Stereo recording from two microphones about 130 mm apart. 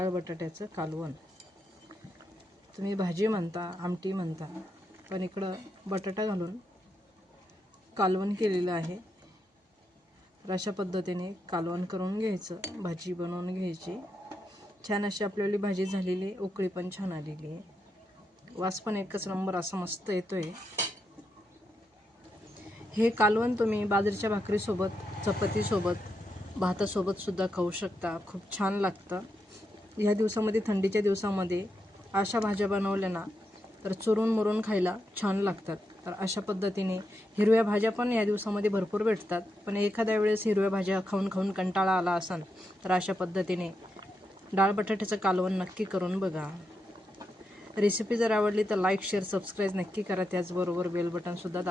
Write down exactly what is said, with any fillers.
डाळ बटाट्याचं कालवण. तुम्ही भाजी म्हणता, आमटी म्हणता, पण इकडं बटाटा घालून कालवण केलेलं आहे. तर अशा पद्धतीने कालवण करून घ्यायचं, भाजी बनवून घ्यायची. छान अशी आपल्याली भाजी झालेली आहे, उकळी पण छान आलेली आहे, वास पण एकच नंबर असा मस्त येतोय. हे कालवण तुम्ही बाजरीच्या भाकरीसोबत, चपातीसोबत, भातासोबतसुद्धा खाऊ शकता. खूप छान लागतं. ह्या दिवसामध्ये, थंडीच्या दिवसामध्ये अशा भाज्या बनवल्या ना तर चुरून मुरून खायला छान लागतात. तर अशा पद्धतीने हिरव्या भाज्या पण या दिवसामध्ये भरपूर भेटतात. पण एखाद्या वेळेस हिरव्या भाज्या खाऊन खाऊन कंटाळा आला असेल तर अशा पद्धतीने डाळ बटाट्याचं कालवण नक्की करून बघा. रेसिपी जर आवडली तर लाईक, शेअर, सबस्क्राईब नक्की करा. त्याचबरोबर बेल बटनसुद्धा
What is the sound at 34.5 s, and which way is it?
Speech, 10° right (ahead or behind).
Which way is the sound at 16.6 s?
20° right (ahead or behind).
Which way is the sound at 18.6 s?
20° right (ahead or behind).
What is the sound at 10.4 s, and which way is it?
Speech, 30° right (ahead or behind).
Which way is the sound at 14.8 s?
30° right (ahead or behind).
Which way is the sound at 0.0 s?
25° right (ahead or behind).